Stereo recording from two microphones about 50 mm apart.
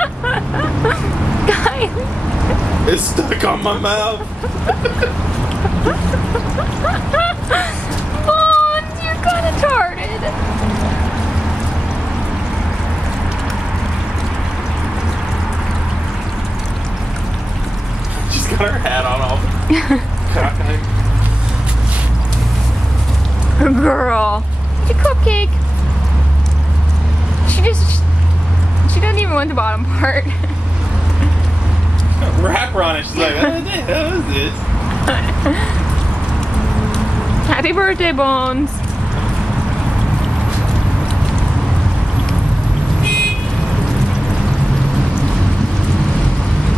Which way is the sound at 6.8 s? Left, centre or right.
Centre.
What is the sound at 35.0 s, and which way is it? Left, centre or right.
Speech, centre.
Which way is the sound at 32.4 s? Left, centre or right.
Right.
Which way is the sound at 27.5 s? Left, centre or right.
Left.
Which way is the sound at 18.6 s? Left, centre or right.
Right.